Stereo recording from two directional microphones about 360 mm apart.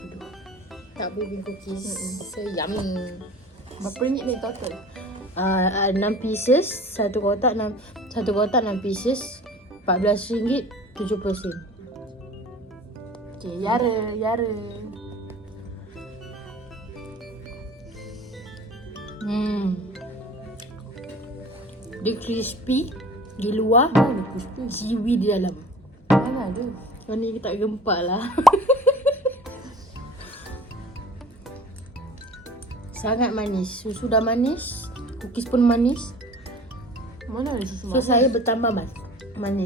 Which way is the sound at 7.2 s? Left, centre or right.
Centre.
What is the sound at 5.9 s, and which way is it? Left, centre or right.
Speech, centre.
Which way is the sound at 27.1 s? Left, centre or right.
Centre.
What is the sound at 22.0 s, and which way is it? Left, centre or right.
Speech, centre.